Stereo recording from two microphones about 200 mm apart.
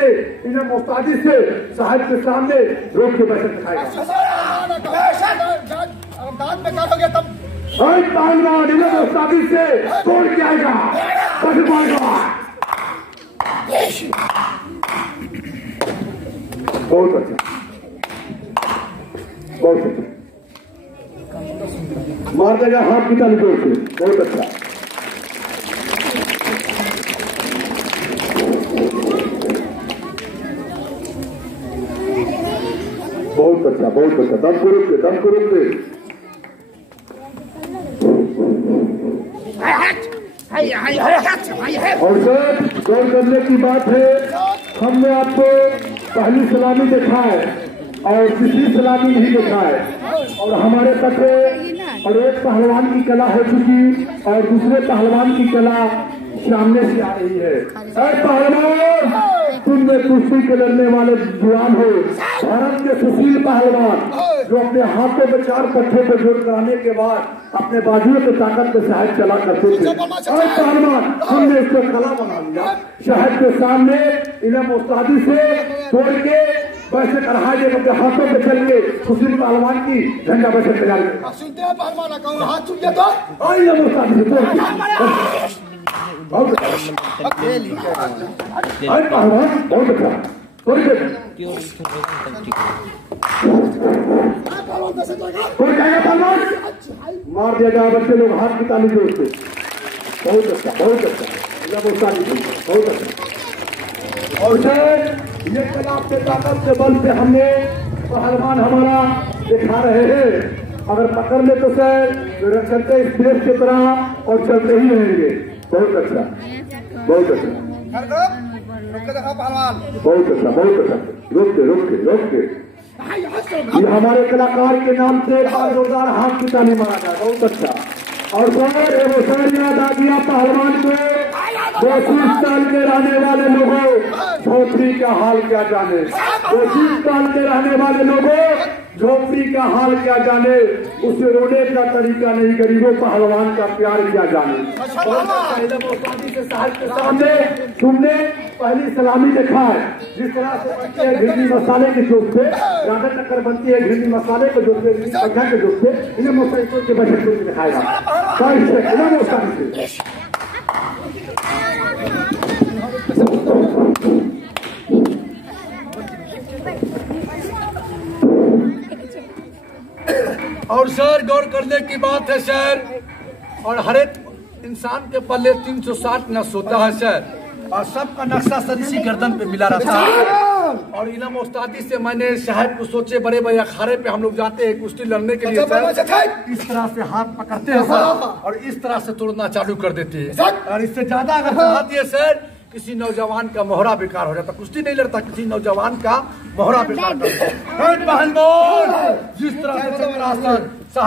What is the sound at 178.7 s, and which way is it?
Speech, centre (ahead or behind).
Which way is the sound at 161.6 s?
55° right (ahead or behind).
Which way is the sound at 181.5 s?
5° right (ahead or behind).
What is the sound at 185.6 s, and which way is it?
A man's voice, 5° left (ahead or behind).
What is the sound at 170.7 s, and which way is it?
Speech, centre (ahead or behind).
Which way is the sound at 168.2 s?
25° left (ahead or behind).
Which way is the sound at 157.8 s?
10° right (ahead or behind).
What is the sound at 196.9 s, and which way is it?
A man's voice, 10° left (ahead or behind).